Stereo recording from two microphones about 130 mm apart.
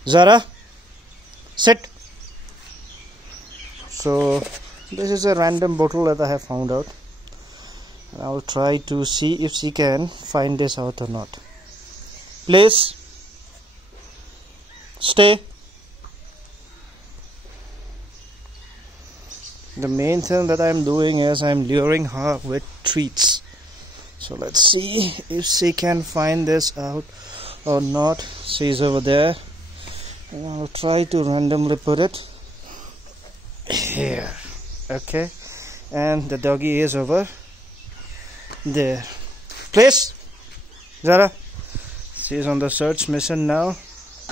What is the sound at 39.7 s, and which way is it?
Speech, 30° right (ahead or behind).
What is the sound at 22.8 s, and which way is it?
Speech, 35° right (ahead or behind).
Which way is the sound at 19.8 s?
20° right (ahead or behind).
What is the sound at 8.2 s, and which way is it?
Speech, 25° right (ahead or behind).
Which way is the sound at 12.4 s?
40° right (ahead or behind).